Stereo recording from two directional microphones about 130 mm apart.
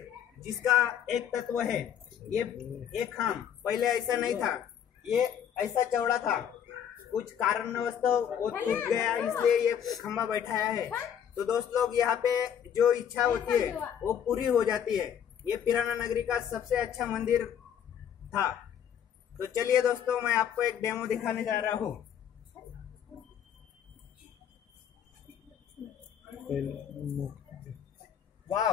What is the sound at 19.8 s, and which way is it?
Speech, 5° right (ahead or behind).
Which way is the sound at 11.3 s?
5° right (ahead or behind).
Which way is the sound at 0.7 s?
Centre (ahead or behind).